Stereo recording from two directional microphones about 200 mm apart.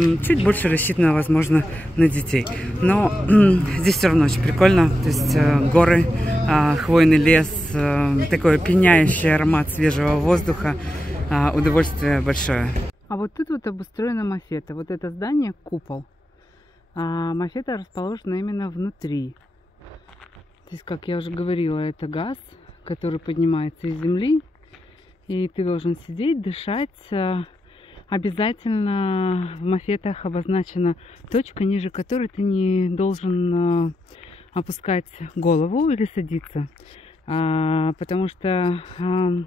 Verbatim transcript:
Чуть больше рассчитано, возможно, на детей. Но здесь все равно очень прикольно. То есть горы, хвойный лес, такой пьянящий аромат свежего воздуха. Удовольствие большое. А вот тут вот обустроена мафета. Вот это здание — купол. А мафета расположена именно внутри. То есть, как я уже говорила, это газ, который поднимается из земли. И ты должен сидеть, дышать. Обязательно в мафетах обозначена точка, ниже которой ты не должен опускать голову или садиться. Потому что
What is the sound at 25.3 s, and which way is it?
Speech, 25° left (ahead or behind).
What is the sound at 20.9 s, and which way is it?
Speech, 25° left (ahead or behind).